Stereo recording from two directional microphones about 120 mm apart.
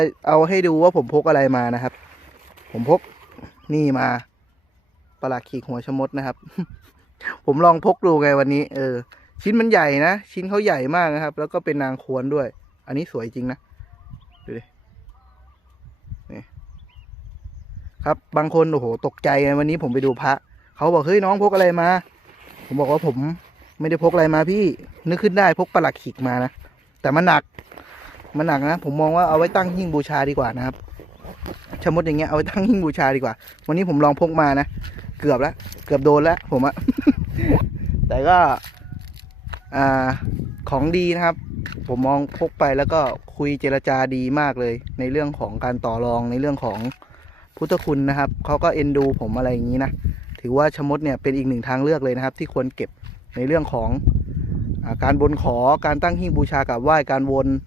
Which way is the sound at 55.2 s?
20° left (ahead or behind).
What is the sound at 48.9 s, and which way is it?
Speech, 25° left (ahead or behind).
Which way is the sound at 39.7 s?
10° left (ahead or behind).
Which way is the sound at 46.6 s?
30° left (ahead or behind).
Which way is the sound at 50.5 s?
10° left (ahead or behind).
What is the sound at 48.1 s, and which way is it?
Speech, 10° left (ahead or behind).